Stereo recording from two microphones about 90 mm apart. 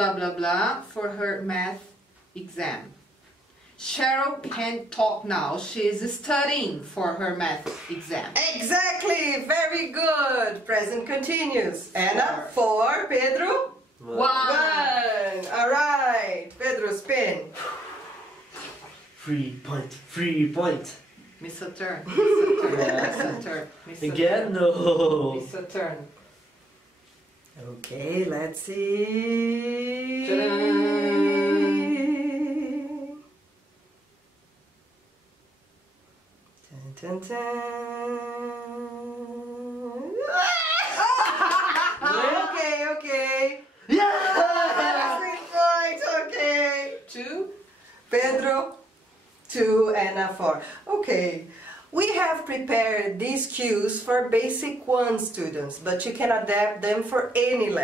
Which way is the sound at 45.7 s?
20° right (ahead or behind).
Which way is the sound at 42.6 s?
15° right (ahead or behind).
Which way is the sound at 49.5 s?
15° right (ahead or behind).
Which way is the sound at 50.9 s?
20° right (ahead or behind).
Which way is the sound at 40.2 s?
20° right (ahead or behind).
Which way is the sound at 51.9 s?
20° right (ahead or behind).